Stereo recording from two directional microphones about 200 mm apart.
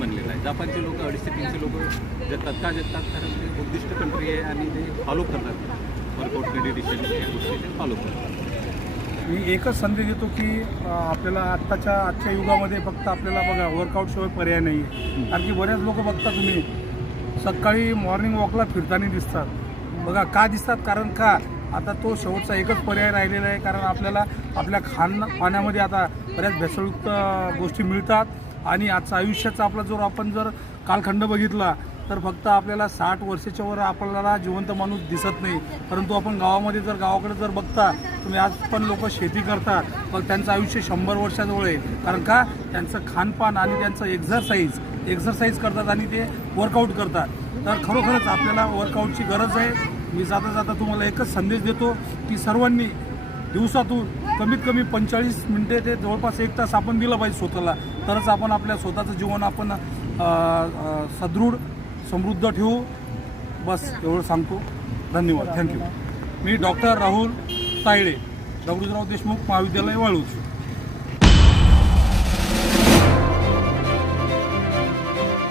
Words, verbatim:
बनलेलं आहे. जपानचे लोक अडीचशे तीनशे लोक जे तत्काळ येतात कारण ते बुद्धिस्ट कंट्री आहे आणि ते फॉलो करतात वर्कआउट मेडिटेशन या गोष्टी ते फॉलो करतात. मी एकच संदेश देतो की आपल्याला आत्ताच्या आजच्या युगामध्ये फक्त आपल्याला बघा वर्कआउटशिवाय पर्याय नाही आहे. कारण की बरेच लोक बघता तुम्ही सकाळी मॉर्निंग वॉकला फिरताना दिसतात. बघा का दिसतात, कारण का आता तो शेवटचा एकच पर्याय राहिलेला आहे. कारण आपल्याला आपल्या खाण पाण्यामध्ये आता बऱ्याच भेसळयुक्त गोष्टी मिळतात आणि आजचा आयुष्याचा आपला जर आपण जर कालखंड बघितला तर फक्त आपल्याला साठ वर्षाच्या वर आपल्याला जिवंत माणूस दिसत नाही. परंतु आपण गावामध्ये जर गावाकडे जर बघता तुम्ही आज पण लोक शेती करतात, मग त्यांचं आयुष्य शंभर वर्षाजवळ आहे. कारण का त्यांचं खानपान आणि त्यांचं एक्झरसाईज एक्झरसाईज करतात आणि ते वर्कआउट करतात. तर खरोखरच आपल्याला वर्कआउटची गरज आहे. मी जाता जाता तुम्हाला एकच संदेश देतो की सर्वांनी दिवसातून कमीत कमी पंचेचाळीस मिनटे ते जवळपास एक तास आपण दिलं पाहिजे स्वतःला. तरच आपण आपल्या स्वतःचं जीवन आपण सदृढ समृद्ध ठेवू. बस एवढं सांगतो. धन्यवाद. थँक्यू. मी डॉक्टर राहुल तायडे, दगडूशेठ देशमुख महाविद्यालय वाळूज.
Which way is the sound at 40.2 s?
10° left (ahead or behind).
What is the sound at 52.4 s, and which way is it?
Speech, 15° left (ahead or behind).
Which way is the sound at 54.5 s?
15° left (ahead or behind).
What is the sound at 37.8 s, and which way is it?
Speech, 15° left (ahead or behind).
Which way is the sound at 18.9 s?
10° left (ahead or behind).